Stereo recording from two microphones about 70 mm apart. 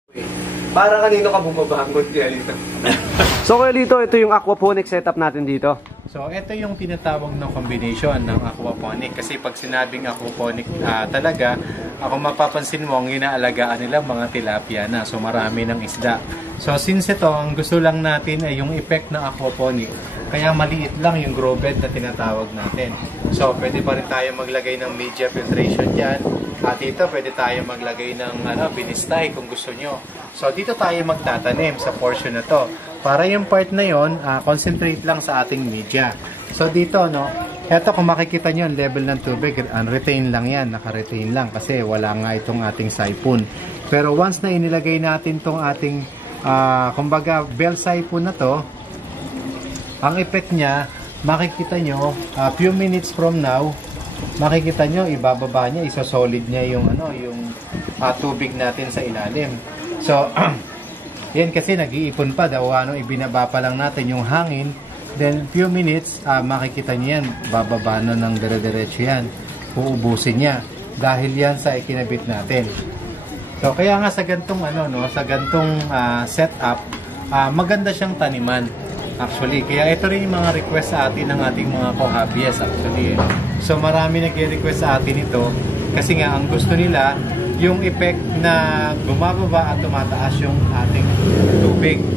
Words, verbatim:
Para kanino ka bumabangon, Kuya Lito? So Kuya Lito, ito yung aquaponic setup natin dito. So ito yung tinatawag na combination ng aquaponic. Kasi pag sinabing aquaponic uh, talaga, ako mapapansin mo, ang inaalagaan nila mga tilapia na. So marami ng isda. So since ito, ang gusto lang natin ay yung effect na aquaponic. Kaya maliit lang yung grow bed na tinatawag natin. So pwede pa rin tayo maglagay ng media filtration dyan. At dito pwede tayo maglagay ng ano, binistay kung gusto nyo. So dito tayo magtatanim sa portion na to. Para yung part na yon, uh, concentrate lang sa ating media. So dito, no, eto kung makikita nyo, ang level ng tubig, uh, retain lang yan, naka-retain lang kasi wala nga itong ating siphon. Pero once na inilagay natin itong ating, uh, kumbaga, bell siphon na to, ang effect niya, makikita nyo, a uh, few minutes from now, makikita nyo, ibababa niya, isosolid niya yung, ano, yung uh, tubig natin sa ilalim. So, yan kasi nag-iipon pa daw, ano, ibinaba pa lang natin yung hangin, then few minutes, uh, makikita niyo yan, bababa na ng dire-diretso yan, uubusin niya, dahil yan sa ikinabit natin. So, kaya nga sa gantong, ano, no, sa gantong uh, setup, uh, maganda siyang taniman, actually. Kaya ito rin yung mga request sa atin ng ating mga co-hobbyers, actually. So, marami nag-request sa atin ito, kasi nga, ang gusto nila, yung effect na bumababa at tumataas yung ating tubig.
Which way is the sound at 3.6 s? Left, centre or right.
Left.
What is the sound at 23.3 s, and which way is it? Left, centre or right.
Speech, right.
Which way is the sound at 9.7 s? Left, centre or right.
Right.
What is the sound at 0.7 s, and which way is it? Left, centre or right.
A man's voice, left.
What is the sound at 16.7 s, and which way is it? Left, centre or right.
Speech, centre.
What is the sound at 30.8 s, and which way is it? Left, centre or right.
A woman's voice, centre.